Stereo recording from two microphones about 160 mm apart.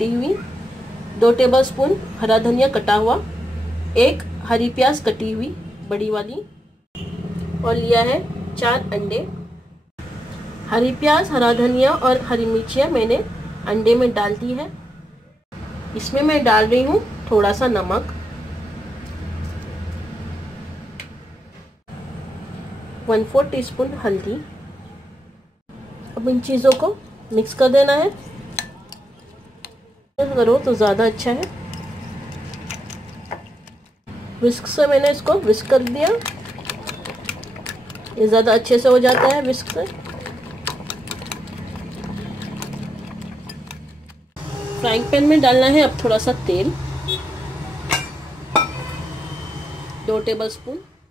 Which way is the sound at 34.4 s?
5° right (ahead or behind).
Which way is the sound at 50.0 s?
Centre (ahead or behind).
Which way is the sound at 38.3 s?
5° right (ahead or behind).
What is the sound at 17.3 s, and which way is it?
A woman's voice, centre (ahead or behind).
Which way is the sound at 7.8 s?
10° left (ahead or behind).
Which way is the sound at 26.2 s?
15° right (ahead or behind).